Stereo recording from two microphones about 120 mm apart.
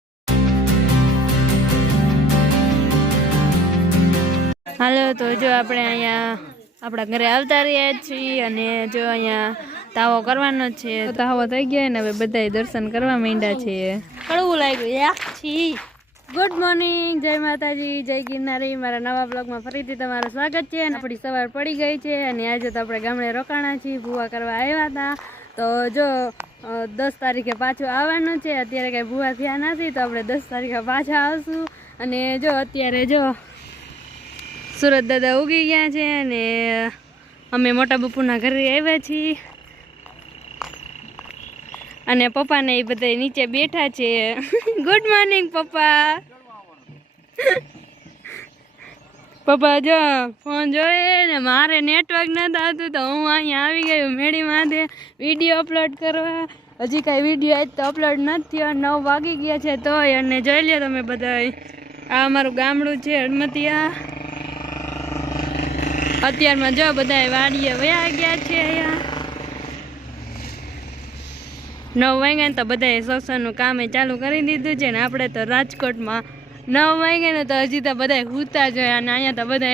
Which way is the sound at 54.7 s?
25° left (ahead or behind).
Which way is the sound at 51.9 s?
5° left (ahead or behind).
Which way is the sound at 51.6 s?
20° left (ahead or behind).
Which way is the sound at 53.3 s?
10° left (ahead or behind).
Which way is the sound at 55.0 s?
35° left (ahead or behind).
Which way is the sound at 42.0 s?
20° left (ahead or behind).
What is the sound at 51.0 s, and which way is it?
Speech, 35° left (ahead or behind).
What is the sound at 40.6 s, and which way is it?
Frog, 5° right (ahead or behind).